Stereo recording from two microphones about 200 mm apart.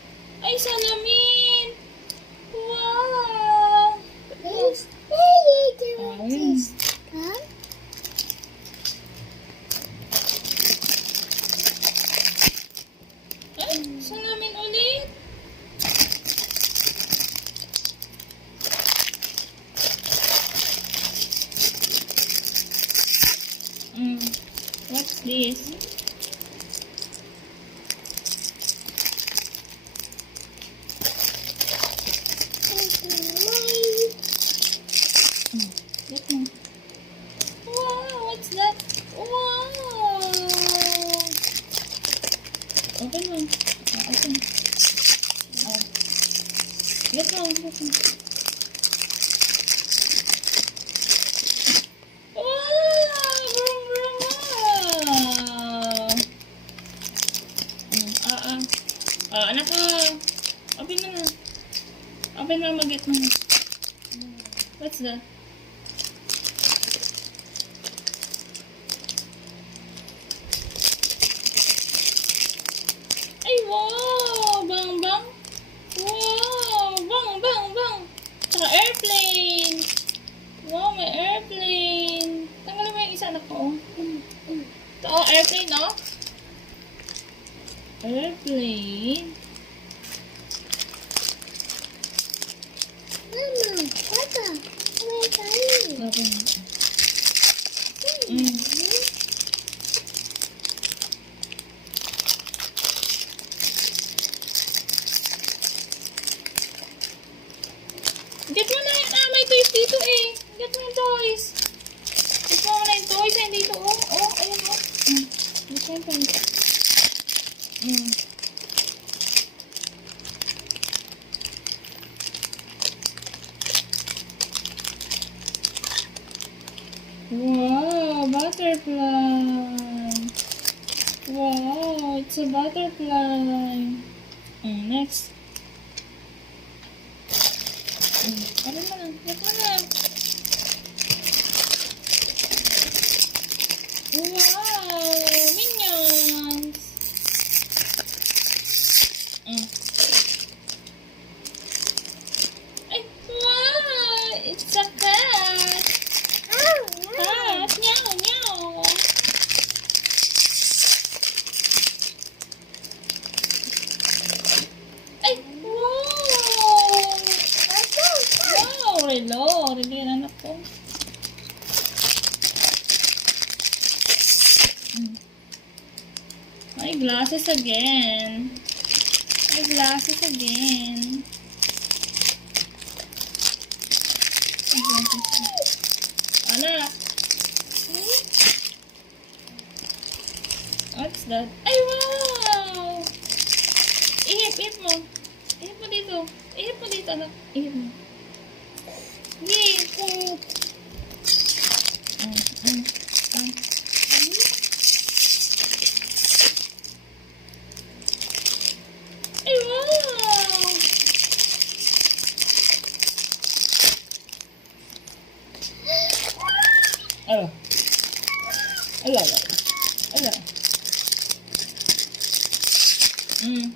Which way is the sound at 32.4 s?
15° right (ahead or behind).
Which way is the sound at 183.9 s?
15° right (ahead or behind).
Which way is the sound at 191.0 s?
30° right (ahead or behind).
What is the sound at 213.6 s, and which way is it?
Tearing, 20° right (ahead or behind).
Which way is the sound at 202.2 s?
25° right (ahead or behind).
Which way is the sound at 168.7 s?
25° right (ahead or behind).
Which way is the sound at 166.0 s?
15° right (ahead or behind).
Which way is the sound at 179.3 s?
10° right (ahead or behind).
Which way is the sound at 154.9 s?
25° right (ahead or behind).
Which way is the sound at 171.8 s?
5° left (ahead or behind).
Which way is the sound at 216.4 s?
15° right (ahead or behind).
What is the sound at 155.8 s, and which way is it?
Crumpling, 15° right (ahead or behind).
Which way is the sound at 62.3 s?
30° right (ahead or behind).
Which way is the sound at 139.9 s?
5° left (ahead or behind).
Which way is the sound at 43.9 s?
10° right (ahead or behind).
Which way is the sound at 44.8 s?
15° right (ahead or behind).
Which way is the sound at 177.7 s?
25° right (ahead or behind).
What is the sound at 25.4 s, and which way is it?
Speech, 30° right (ahead or behind).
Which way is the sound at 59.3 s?
30° right (ahead or behind).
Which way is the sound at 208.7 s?
5° right (ahead or behind).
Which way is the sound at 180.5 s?
30° right (ahead or behind).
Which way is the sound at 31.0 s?
5° left (ahead or behind).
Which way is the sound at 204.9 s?
10° right (ahead or behind).